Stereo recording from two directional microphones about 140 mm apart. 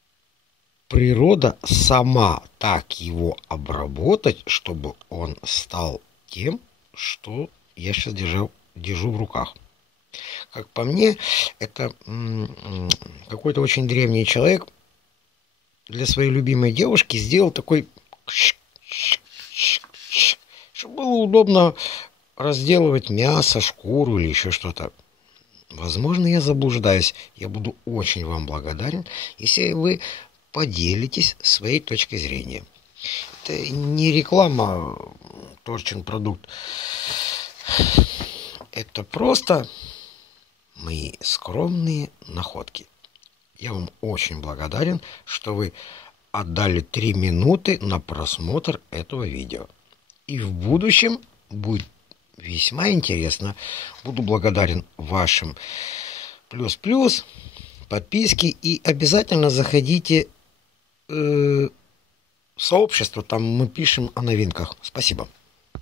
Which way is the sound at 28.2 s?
35° left (ahead or behind).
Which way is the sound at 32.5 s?
45° left (ahead or behind).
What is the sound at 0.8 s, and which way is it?
Speech, 35° left (ahead or behind).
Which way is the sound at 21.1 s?
20° left (ahead or behind).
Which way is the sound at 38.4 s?
35° left (ahead or behind).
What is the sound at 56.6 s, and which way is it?
Speech, 25° left (ahead or behind).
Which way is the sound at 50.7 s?
25° left (ahead or behind).